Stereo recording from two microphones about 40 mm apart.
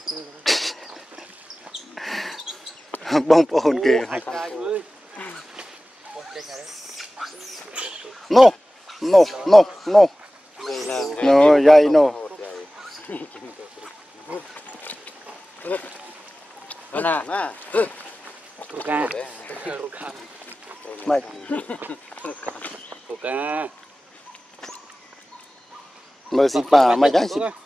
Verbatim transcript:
บองปอนเกย์โน่โน่โน่โน่โน่ใหญ่โน่น่ะถูกกันไม่ถูกกันเมื่อสิป่าไม่ใช่สิ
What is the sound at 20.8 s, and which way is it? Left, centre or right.
Speech, left.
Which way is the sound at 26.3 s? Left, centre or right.
Centre.